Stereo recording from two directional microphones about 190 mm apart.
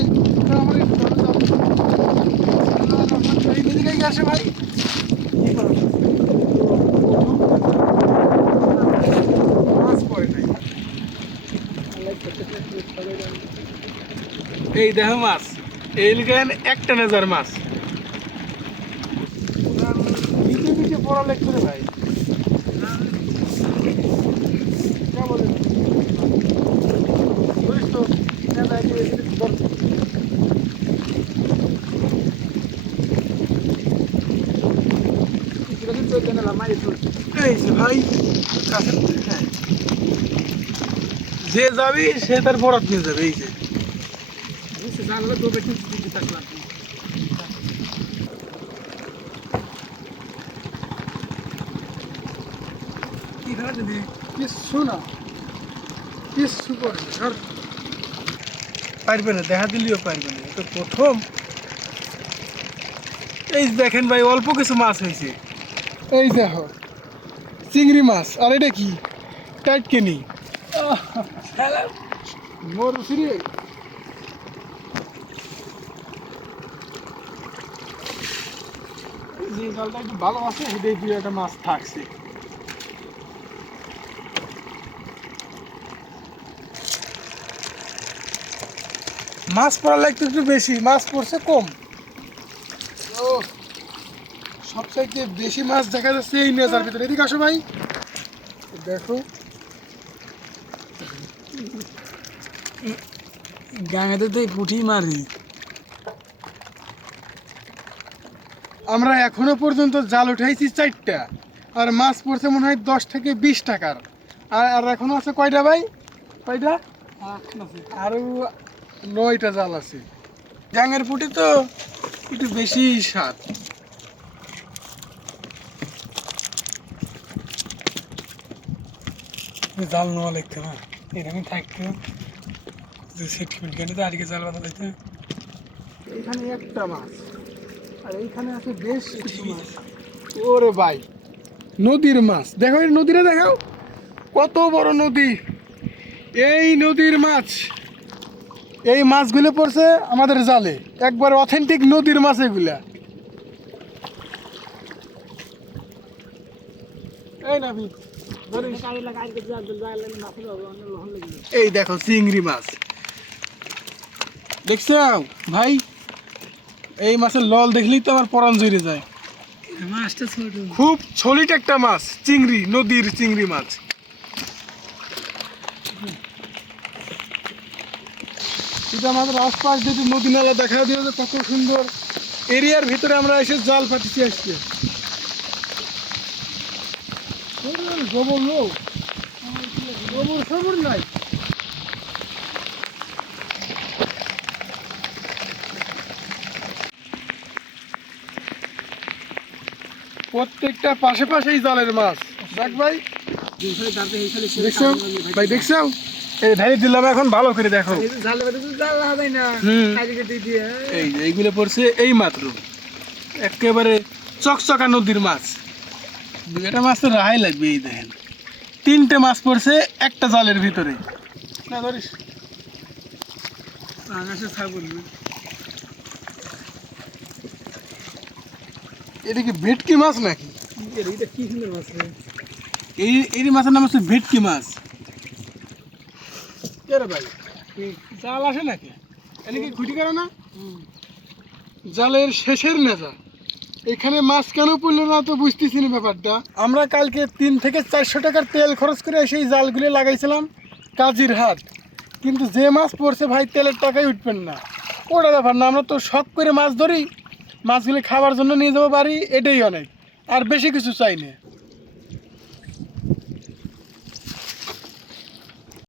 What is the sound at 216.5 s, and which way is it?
Speech, centre (ahead or behind).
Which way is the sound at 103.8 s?
25° left (ahead or behind).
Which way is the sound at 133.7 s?
20° left (ahead or behind).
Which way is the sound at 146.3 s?
85° right.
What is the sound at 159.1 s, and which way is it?
Speech, 20° right (ahead or behind).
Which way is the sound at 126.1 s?
5° right (ahead or behind).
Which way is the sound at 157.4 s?
20° right (ahead or behind).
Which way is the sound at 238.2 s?
Centre (ahead or behind).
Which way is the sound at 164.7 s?
30° right (ahead or behind).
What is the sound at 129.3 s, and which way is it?
Vehicle, 10° right (ahead or behind).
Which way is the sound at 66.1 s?
30° right (ahead or behind).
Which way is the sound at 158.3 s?
20° right (ahead or behind).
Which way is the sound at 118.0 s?
10° right (ahead or behind).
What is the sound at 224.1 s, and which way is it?
Speech, 5° left (ahead or behind).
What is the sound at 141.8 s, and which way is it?
Speech, 50° right (ahead or behind).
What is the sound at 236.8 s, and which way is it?
Speech, centre (ahead or behind).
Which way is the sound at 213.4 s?
10° right (ahead or behind).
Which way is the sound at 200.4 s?
5° right (ahead or behind).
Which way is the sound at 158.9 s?
35° right (ahead or behind).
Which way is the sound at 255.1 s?
30° right (ahead or behind).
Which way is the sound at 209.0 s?
55° right (ahead or behind).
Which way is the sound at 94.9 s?
25° right (ahead or behind).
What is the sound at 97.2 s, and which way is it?
Speech, 30° right (ahead or behind).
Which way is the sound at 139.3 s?
30° right (ahead or behind).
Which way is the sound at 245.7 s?
40° right (ahead or behind).